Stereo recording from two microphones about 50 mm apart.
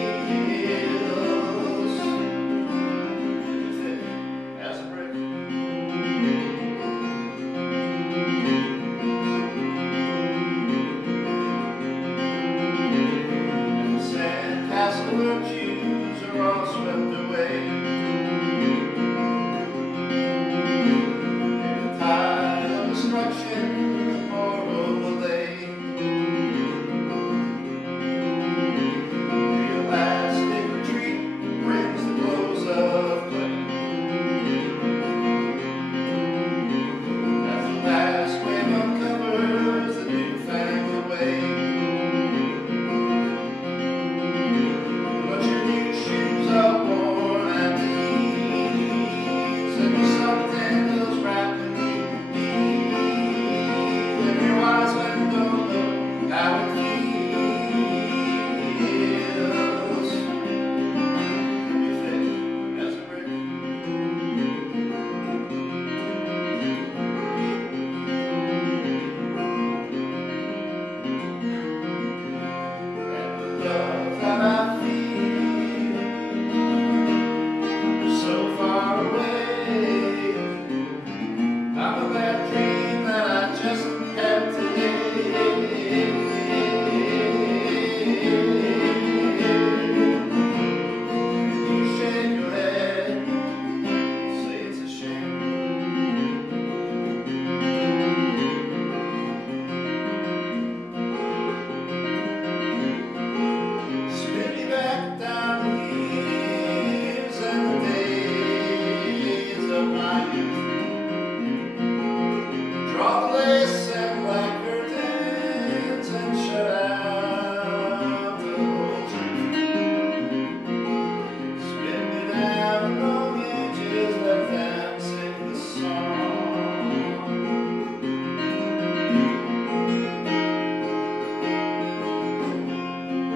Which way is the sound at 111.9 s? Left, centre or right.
Centre.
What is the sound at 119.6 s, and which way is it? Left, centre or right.
Music, left.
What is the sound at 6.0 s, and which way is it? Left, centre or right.
Music, left.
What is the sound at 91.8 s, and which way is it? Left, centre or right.
Music, centre.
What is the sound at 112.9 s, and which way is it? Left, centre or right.
Music, centre.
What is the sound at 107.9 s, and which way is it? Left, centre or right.
Music, centre.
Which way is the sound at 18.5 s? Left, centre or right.
Left.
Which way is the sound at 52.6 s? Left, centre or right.
Centre.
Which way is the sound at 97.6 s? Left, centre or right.
Left.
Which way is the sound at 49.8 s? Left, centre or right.
Centre.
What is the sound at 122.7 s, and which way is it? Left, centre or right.
Music, centre.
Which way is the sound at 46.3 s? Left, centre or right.
Centre.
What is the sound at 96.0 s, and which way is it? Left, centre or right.
Music, left.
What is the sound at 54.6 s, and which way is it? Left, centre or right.
Music, centre.